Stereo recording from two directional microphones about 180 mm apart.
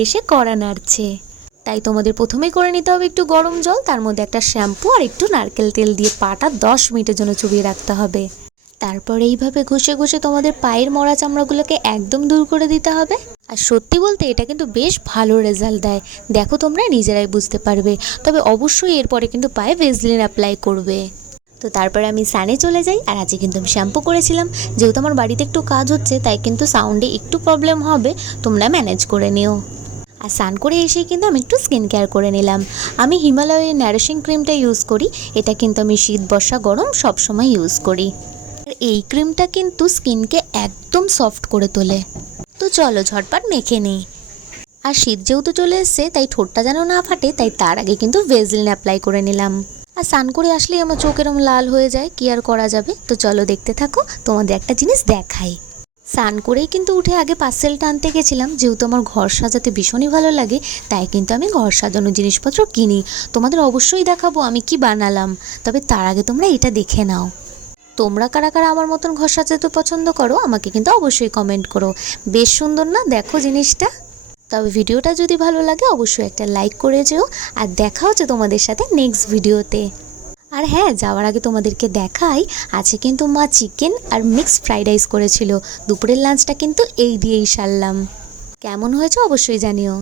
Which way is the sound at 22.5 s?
40° right (ahead or behind).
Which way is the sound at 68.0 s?
45° right (ahead or behind).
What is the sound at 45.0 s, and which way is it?
A woman's voice, 45° right (ahead or behind).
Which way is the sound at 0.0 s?
35° right (ahead or behind).